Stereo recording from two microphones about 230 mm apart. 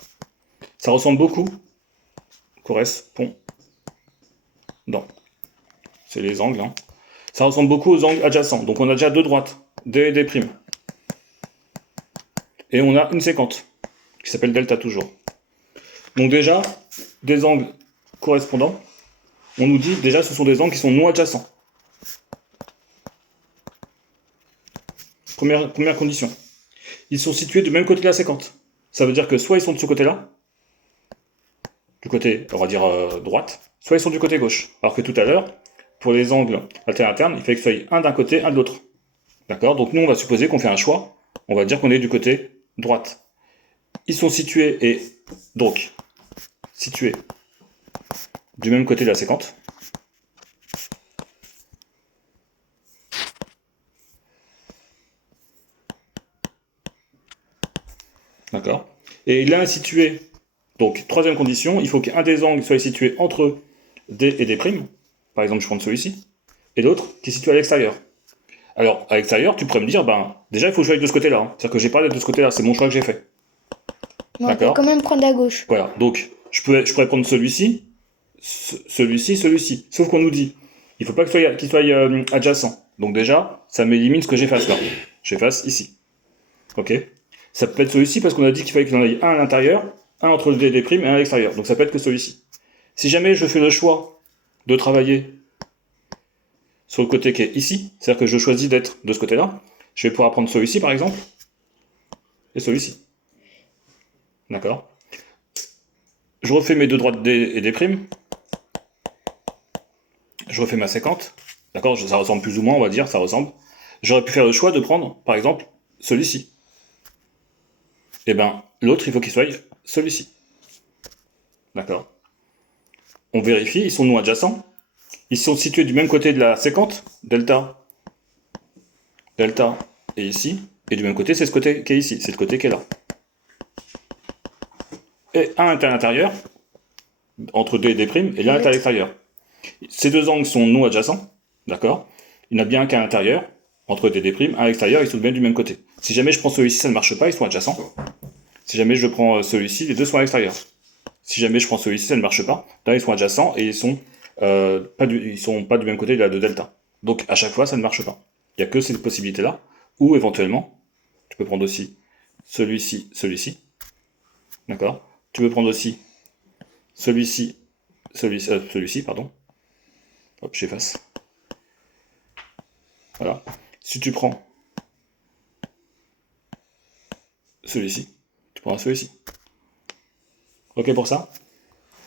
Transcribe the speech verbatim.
Ça ressemble beaucoup, correspondant. C'est les angles, hein. Ça ressemble beaucoup aux angles adjacents. Donc on a déjà deux droites, D, D'. Et on a une séquente, qui s'appelle delta toujours. Donc déjà, des angles correspondants, on nous dit déjà ce sont des angles qui sont non adjacents. Première, première condition. Ils sont situés du même côté de la séquente. Ça veut dire que soit ils sont de ce côté-là, du côté, on va dire, euh, droite, soit ils sont du côté gauche. Alors que tout à l'heure, pour les angles alternes-internes, il fallait que ce soit un d'un côté, un de l'autre. D'accord? Donc nous, on va supposer qu'on fait un choix. On va dire qu'on est du côté droite. Ils sont situés et donc situés du même côté de la séquente. D'accord? Et l'un est situé, donc troisième condition, il faut qu'un des angles soit situé entre D et D'. Par exemple, je prends celui-ci, et l'autre qui est situé à l'extérieur. Alors, à l'extérieur, tu pourrais me dire, ben, déjà, il faut que je sois de ce côté-là. Hein. C'est-à-dire que j'ai pas d'être de ce côté-là, c'est mon choix que j'ai fait. Non, on peut quand même prendre à gauche. Voilà, donc, je, peux, je pourrais prendre celui-ci, ce, celui-ci, celui-ci. Sauf qu'on nous dit, il faut pas qu'il soit, qu'il soit euh, adjacent. Donc déjà, ça m'élimine ce que j'efface là. J'efface ici. Ok? Ça peut être celui-ci parce qu'on a dit qu'il fallait qu'il y en ait un à l'intérieur, un entre le D et D' et un à l'extérieur. Donc ça peut être que celui-ci. Si jamais je fais le choix de travailler sur le côté qui est ici, c'est-à-dire que je choisis d'être de ce côté-là, je vais pouvoir prendre celui-ci par exemple, et celui-ci. D'accord? Je refais mes deux droites D et D', je refais ma séquente, d'accord? Ça ressemble plus ou moins, on va dire, ça ressemble. J'aurais pu faire le choix de prendre, par exemple, celui-ci. Et bien, l'autre, il faut qu'il soit celui-ci. D'accord? On vérifie, ils sont non adjacents. Ils sont situés du même côté de la séquente, delta, delta est ici, et du même côté, c'est ce côté qui est ici, c'est le côté qui est là. Et un est à l'intérieur, entre D et D', et l'un est à l'extérieur. Ces deux angles sont non adjacents, d'accord? Il n'y en a bien qu'à l'intérieur, entre D et D', à l'extérieur, ils sont bien du même côté. Si jamais je prends celui-ci, ça ne marche pas, ils sont adjacents. Si jamais je prends celui-ci, les deux sont à l'extérieur. Si jamais je prends celui-ci, ça ne marche pas. Là, ils sont adjacents et ils sont, euh, pas du, ils sont pas du même côté de, la, de delta. Donc, à chaque fois, ça ne marche pas. Il n'y a que cette possibilité-là. Ou, éventuellement, tu peux prendre aussi celui-ci, celui-ci. D'accord? Tu peux prendre aussi celui-ci, celui-ci, euh, celui-ci, pardon. Hop, j'efface. Voilà. Si tu prends celui-ci, tu prends celui-ci. Ok pour ça?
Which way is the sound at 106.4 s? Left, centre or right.
Right.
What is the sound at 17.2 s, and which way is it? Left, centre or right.
Speech, right.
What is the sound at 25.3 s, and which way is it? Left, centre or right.
Speech, right.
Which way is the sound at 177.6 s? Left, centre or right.
Right.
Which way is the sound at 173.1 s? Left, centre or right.
Right.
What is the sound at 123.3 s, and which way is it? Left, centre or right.
Speech, right.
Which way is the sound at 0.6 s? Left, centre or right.
Right.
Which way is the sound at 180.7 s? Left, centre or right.
Right.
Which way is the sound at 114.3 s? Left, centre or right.
Right.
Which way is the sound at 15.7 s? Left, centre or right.
Right.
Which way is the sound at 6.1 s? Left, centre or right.
Right.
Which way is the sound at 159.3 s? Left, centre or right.
Right.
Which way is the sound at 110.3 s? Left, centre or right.
Right.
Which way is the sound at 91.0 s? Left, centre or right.
Right.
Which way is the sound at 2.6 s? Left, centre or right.
Right.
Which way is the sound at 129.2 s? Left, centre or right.
Right.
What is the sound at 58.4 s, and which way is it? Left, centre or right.
Speech, right.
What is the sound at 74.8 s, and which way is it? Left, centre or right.
Speech, centre.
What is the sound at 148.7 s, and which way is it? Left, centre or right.
Speech, right.